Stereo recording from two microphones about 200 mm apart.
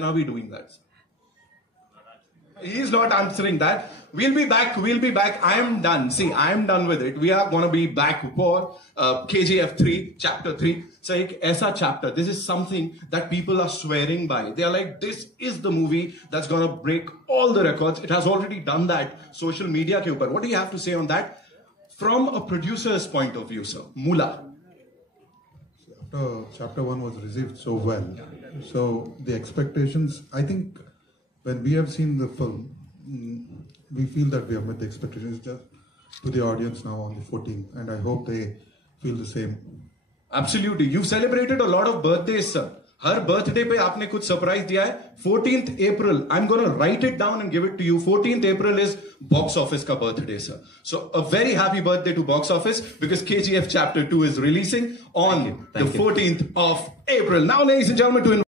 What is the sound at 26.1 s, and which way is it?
Speech, 55° left (ahead or behind).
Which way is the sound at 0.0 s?
55° left (ahead or behind).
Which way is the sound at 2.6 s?
55° left (ahead or behind).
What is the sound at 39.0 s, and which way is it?
A man's voice, 55° left (ahead or behind).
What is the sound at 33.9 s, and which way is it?
Speech, 55° left (ahead or behind).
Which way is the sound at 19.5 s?
55° left (ahead or behind).